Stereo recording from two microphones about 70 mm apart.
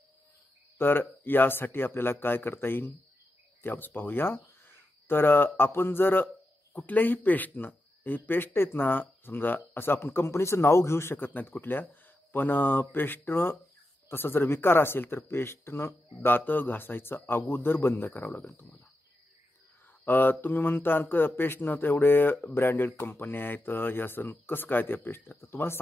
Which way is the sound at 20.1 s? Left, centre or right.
Left.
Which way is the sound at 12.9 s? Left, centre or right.
Left.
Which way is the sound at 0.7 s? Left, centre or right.
Left.